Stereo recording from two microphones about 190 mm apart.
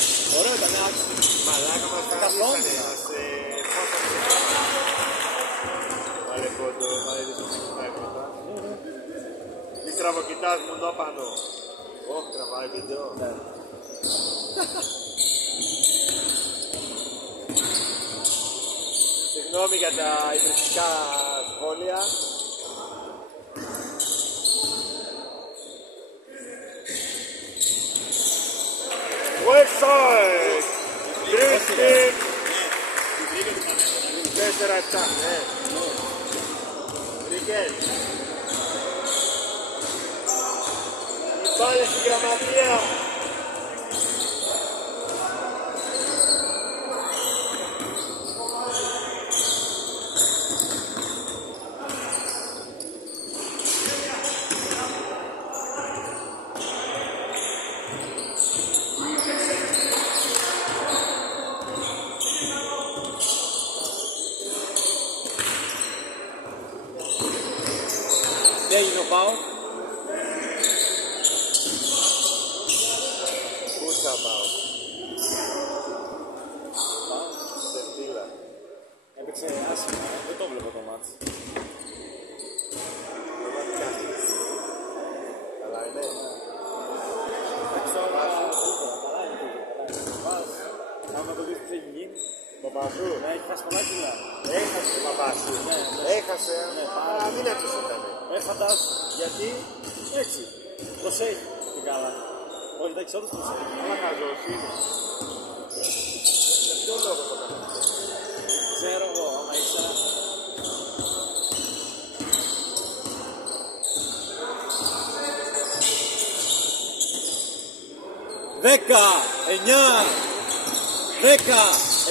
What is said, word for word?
Ora dannato. Ma là come fa cappone? Se vale foto, vale di tutto. Mi trovo che da non dopo hanno. Oh, gravare video. Συγγνώμη για τα ιδρυτικά σχόλια. Website! Κρίστη! τέσσερα επτά, ναι. Ρικέλ. Πάλι στην γραμματεία. There you go, Paul. Who's about? Paul? Σεντήλα. Έπαιξε άσχημα, δεν το βλέπω το μάτς. Καλά είναι. Καλά είναι το πας. Άμα το δεις που έχει γίνει. Παπάσου. Ναι, έχει χάσει πολλά κιλά. Έχασε το Παπάσου. Έχασε. Α, μην έπαιξε ήταν. Ε, φαντάζομαι, γιατί έτσι, προσέχει την καλά. Όχι, εντάξει, όντως προσέχει. Αλλά χαζός είναι. Για ποιο λόγο το κάνω. Ξέρω εγώ, άμα ήξερα. Δέκα, εννιά, δέκα.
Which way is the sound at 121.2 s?
25° right (ahead or behind).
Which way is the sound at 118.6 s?
25° right (ahead or behind).